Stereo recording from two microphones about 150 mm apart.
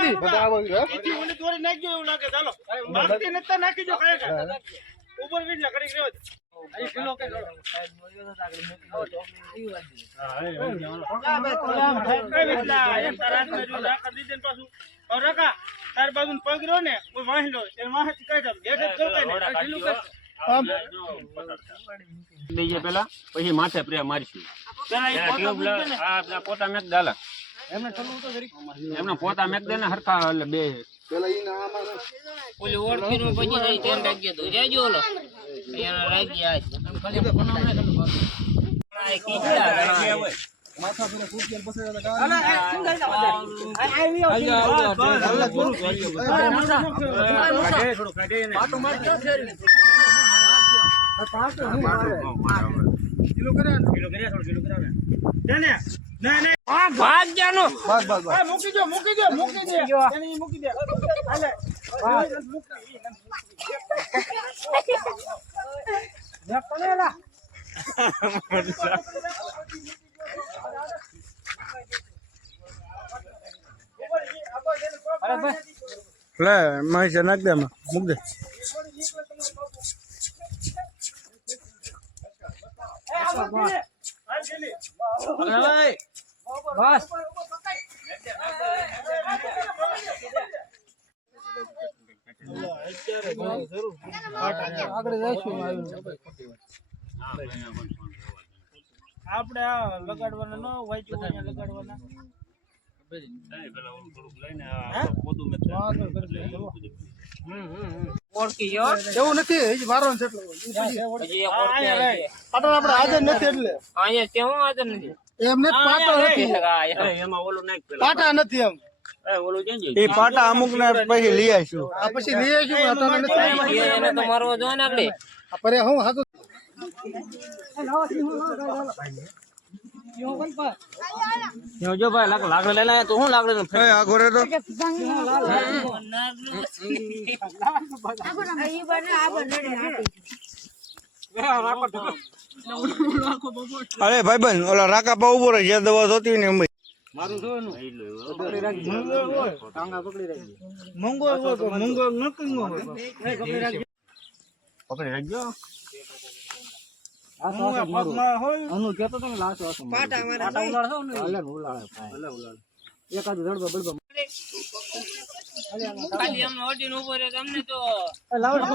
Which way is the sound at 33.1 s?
70° left (ahead or behind).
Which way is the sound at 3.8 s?
55° right (ahead or behind).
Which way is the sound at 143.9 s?
25° right (ahead or behind).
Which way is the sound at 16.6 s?
90° right.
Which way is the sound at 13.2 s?
70° right (ahead or behind).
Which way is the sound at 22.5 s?
20° left (ahead or behind).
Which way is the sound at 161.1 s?
30° right (ahead or behind).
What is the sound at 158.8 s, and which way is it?
Speech, 50° right (ahead or behind).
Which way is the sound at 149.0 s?
50° left (ahead or behind).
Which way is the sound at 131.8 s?
25° left (ahead or behind).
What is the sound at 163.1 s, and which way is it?
Speech, 40° right (ahead or behind).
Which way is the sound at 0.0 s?
20° left (ahead or behind).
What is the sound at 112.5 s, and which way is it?
A man's voice, 5° right (ahead or behind).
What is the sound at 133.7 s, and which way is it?
Speech, 90° left.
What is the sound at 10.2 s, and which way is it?
A man's voice, 30° left (ahead or behind).